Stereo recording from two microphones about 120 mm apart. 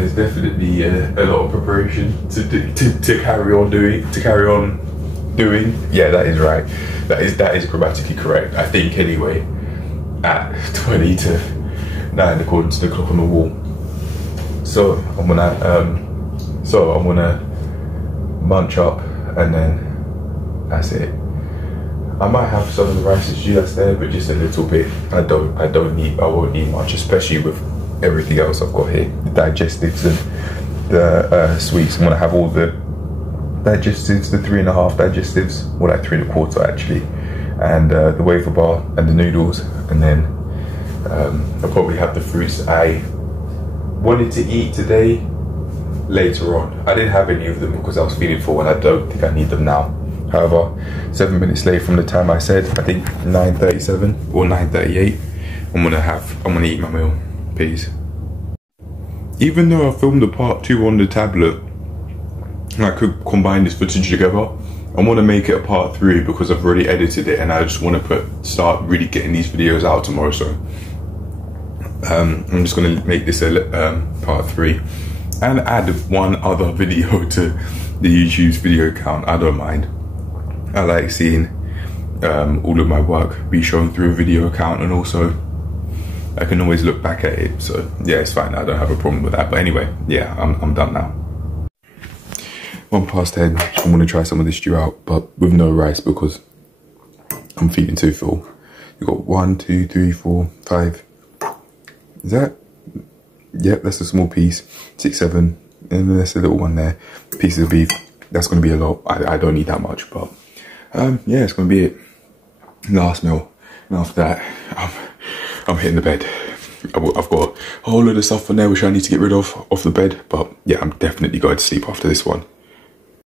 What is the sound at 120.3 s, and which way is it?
Speech, 15° left (ahead or behind).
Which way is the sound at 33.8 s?
Centre (ahead or behind).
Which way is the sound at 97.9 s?
45° right (ahead or behind).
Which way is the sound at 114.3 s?
10° left (ahead or behind).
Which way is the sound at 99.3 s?
15° right (ahead or behind).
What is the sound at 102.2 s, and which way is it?
Speech, centre (ahead or behind).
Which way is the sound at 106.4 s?
10° right (ahead or behind).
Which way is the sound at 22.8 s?
25° left (ahead or behind).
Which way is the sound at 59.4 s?
Centre (ahead or behind).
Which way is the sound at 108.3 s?
Centre (ahead or behind).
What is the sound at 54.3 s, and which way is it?
Speech, 5° left (ahead or behind).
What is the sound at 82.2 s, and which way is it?
Speech, 10° left (ahead or behind).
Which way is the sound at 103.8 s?
35° right (ahead or behind).